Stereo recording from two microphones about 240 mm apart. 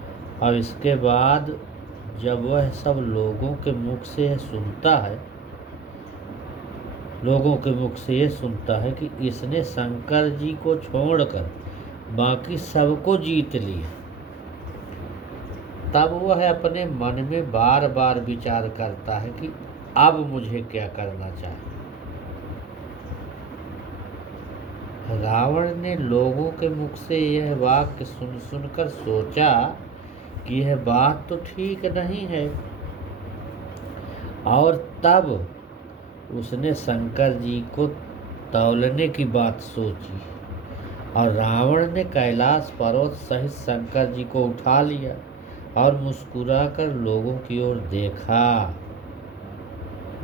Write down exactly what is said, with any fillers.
अब इसके बाद जब वह सब लोगों के मुख से यह सुनता है लोगों के मुख से यह सुनता है कि इसने शंकर जी को छोड़कर बाकी सबको जीत लिया, तब वह अपने मन में बार बार विचार करता है कि अब मुझे क्या करना चाहिए। रावण ने लोगों के मुख से यह वाक्य सुन सुनकर सोचा कि यह बात तो ठीक नहीं है, और तब उसने शंकर जी को तौलने की बात सोची और रावण ने कैलाश पर्वत सहित शंकर जी को उठा लिया और मुस्कुराकर लोगों की ओर देखा।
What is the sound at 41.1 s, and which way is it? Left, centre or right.
Speech, left.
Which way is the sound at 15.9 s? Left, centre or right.
Left.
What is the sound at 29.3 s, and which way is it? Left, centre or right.
Speech, left.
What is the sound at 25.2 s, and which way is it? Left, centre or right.
Speech, left.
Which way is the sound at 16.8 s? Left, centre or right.
Left.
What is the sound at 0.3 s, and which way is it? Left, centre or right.
Speech, left.